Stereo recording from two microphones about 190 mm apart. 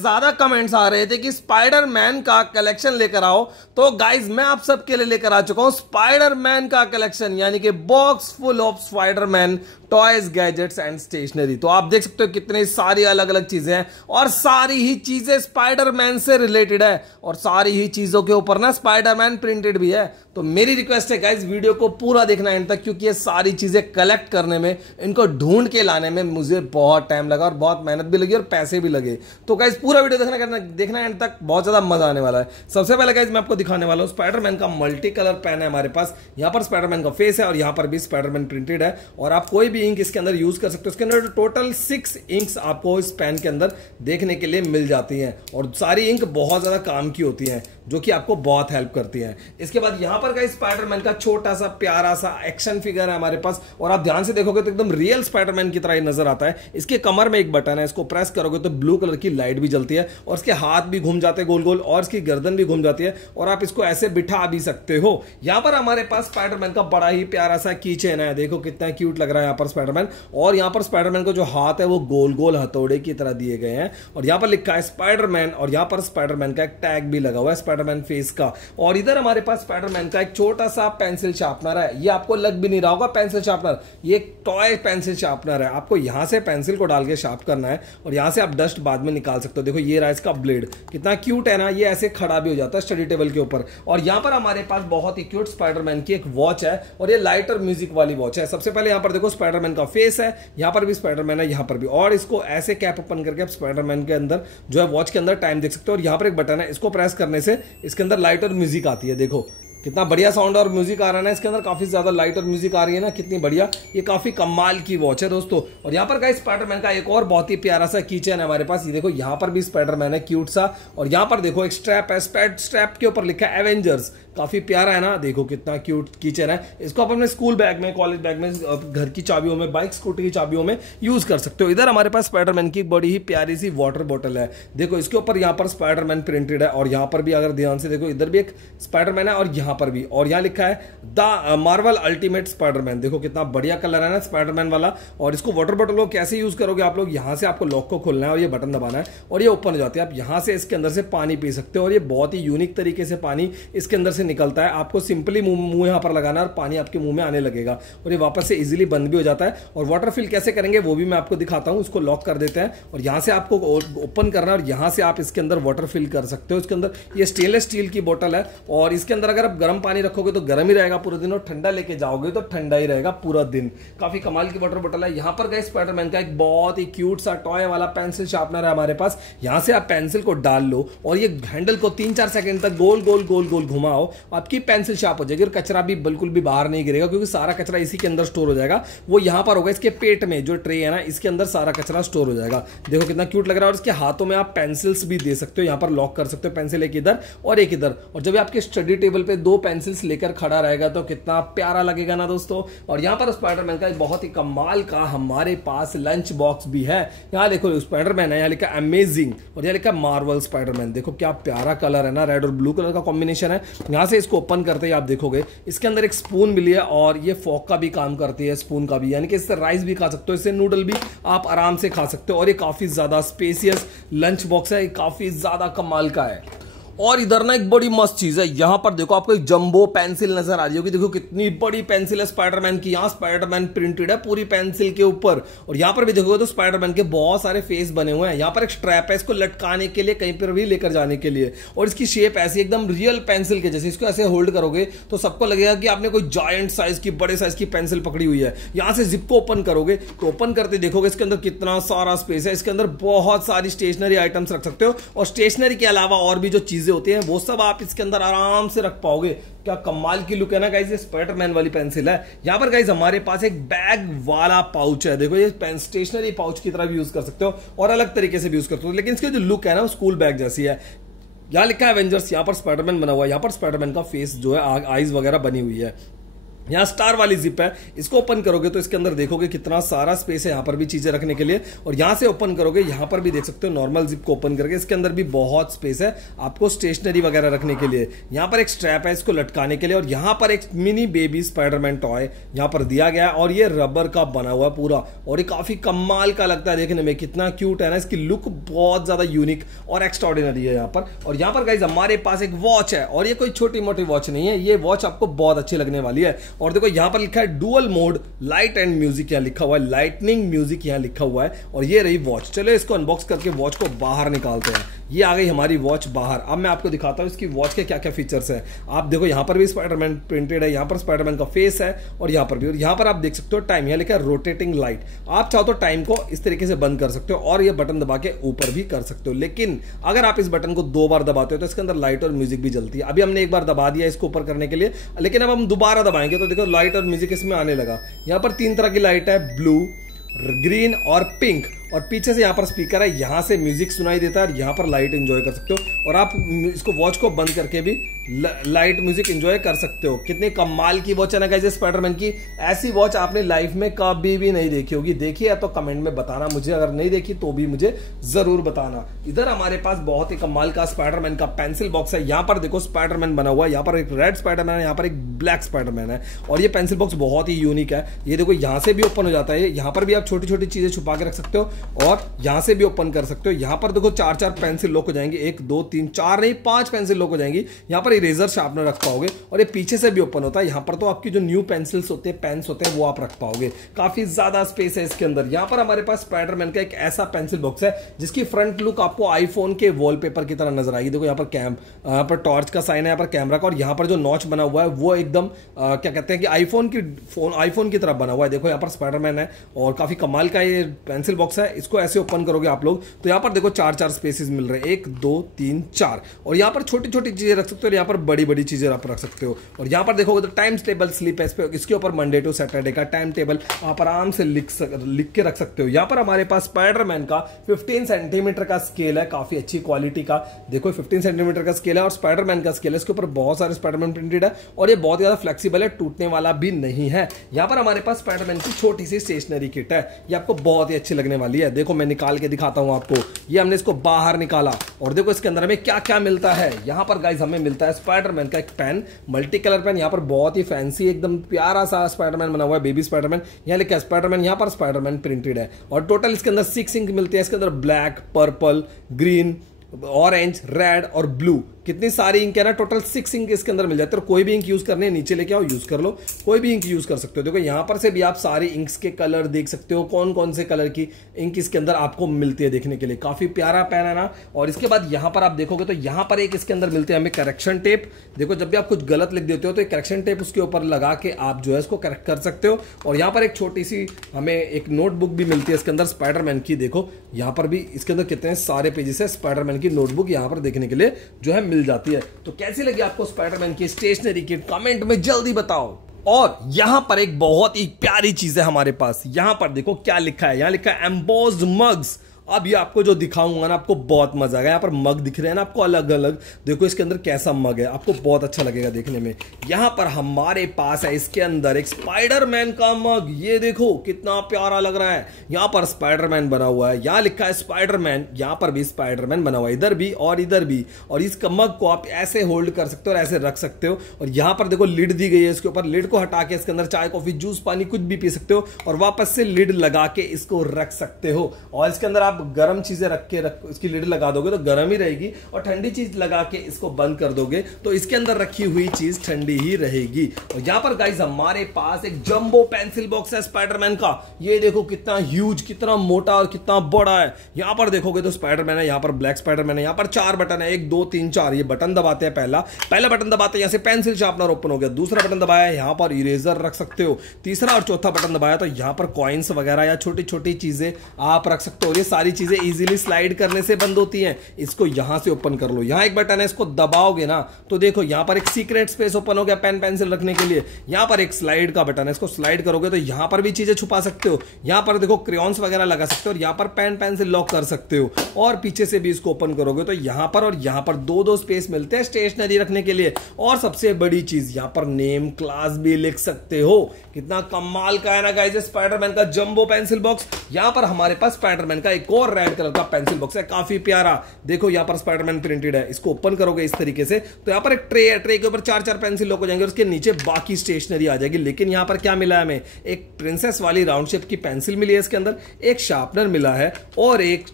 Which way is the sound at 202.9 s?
60° left (ahead or behind).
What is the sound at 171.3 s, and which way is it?
Speech, 25° left (ahead or behind).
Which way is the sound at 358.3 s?
40° left (ahead or behind).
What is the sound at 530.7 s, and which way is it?
Speech, 60° left (ahead or behind).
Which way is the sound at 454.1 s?
40° left (ahead or behind).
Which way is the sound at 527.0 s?
55° left (ahead or behind).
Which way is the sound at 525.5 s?
60° left (ahead or behind).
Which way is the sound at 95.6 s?
60° left (ahead or behind).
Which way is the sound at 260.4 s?
40° left (ahead or behind).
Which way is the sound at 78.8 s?
60° left (ahead or behind).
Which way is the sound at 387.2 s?
30° left (ahead or behind).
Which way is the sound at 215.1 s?
40° left (ahead or behind).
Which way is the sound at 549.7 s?
45° left (ahead or behind).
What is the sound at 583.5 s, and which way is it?
Speech, 40° left (ahead or behind).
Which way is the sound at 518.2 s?
45° left (ahead or behind).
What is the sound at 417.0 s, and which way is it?
Speech, 30° left (ahead or behind).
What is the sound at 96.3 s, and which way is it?
Speech, 30° left (ahead or behind).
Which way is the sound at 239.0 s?
40° left (ahead or behind).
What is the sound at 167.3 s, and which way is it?
Speech, 45° left (ahead or behind).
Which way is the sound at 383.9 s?
55° left (ahead or behind).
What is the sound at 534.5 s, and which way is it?
Speech, 20° left (ahead or behind).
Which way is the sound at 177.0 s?
30° left (ahead or behind).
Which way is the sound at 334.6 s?
40° left (ahead or behind).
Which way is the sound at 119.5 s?
25° left (ahead or behind).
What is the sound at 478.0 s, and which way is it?
Speech, 40° left (ahead or behind).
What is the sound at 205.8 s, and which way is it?
Speech, 30° left (ahead or behind).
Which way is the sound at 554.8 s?
40° left (ahead or behind).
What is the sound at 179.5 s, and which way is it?
Speech, 40° left (ahead or behind).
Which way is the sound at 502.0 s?
45° left (ahead or behind).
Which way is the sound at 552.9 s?
40° left (ahead or behind).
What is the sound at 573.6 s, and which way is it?
A man's voice, 40° left (ahead or behind).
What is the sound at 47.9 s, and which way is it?
Speech, 45° left (ahead or behind).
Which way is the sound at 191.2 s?
40° left (ahead or behind).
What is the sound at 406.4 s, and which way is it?
Speech, 45° left (ahead or behind).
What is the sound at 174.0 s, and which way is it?
A man's voice, 60° left (ahead or behind).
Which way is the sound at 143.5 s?
40° left (ahead or behind).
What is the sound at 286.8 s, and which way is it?
Speech, 50° left (ahead or behind).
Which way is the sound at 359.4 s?
60° left (ahead or behind).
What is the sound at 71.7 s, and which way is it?
Speech, 40° left (ahead or behind).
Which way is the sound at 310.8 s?
45° left (ahead or behind).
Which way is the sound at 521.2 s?
25° left (ahead or behind).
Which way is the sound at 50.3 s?
60° left (ahead or behind).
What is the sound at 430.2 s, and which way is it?
Speech, 35° left (ahead or behind).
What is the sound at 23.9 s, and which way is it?
A man's voice, 25° left (ahead or behind).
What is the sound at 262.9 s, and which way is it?
Speech, 60° left (ahead or behind).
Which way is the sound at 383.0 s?
35° left (ahead or behind).